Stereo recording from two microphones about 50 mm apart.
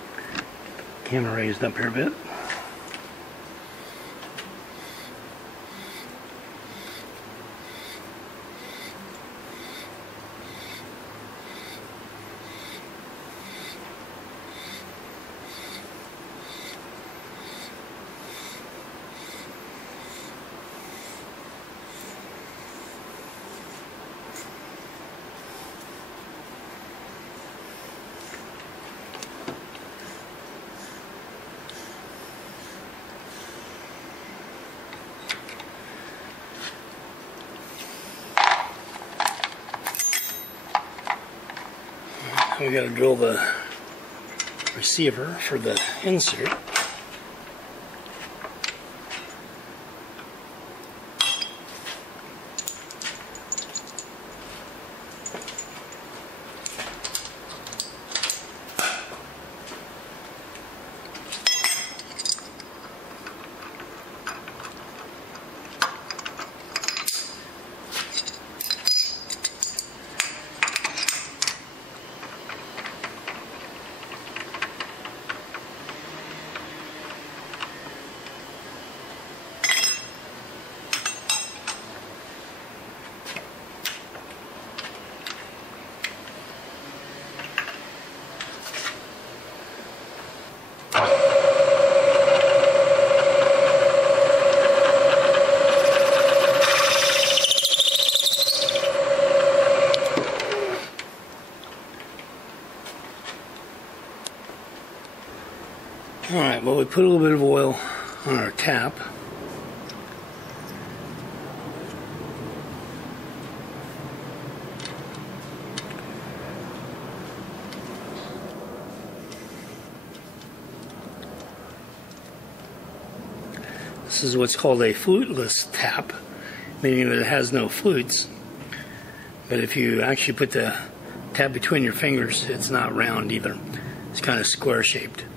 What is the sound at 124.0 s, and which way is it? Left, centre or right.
Speech, left.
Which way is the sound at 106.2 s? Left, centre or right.
Left.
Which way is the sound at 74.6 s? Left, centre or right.
Centre.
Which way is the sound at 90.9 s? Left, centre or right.
Centre.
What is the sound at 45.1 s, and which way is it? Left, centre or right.
Cutlery, left.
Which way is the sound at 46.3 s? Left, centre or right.
Centre.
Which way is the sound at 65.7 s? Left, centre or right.
Centre.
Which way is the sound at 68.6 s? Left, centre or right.
Centre.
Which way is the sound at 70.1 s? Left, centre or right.
Centre.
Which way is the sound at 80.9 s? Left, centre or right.
Centre.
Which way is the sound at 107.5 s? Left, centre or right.
Left.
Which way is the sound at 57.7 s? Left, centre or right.
Right.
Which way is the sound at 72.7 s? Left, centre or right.
Centre.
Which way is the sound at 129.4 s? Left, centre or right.
Left.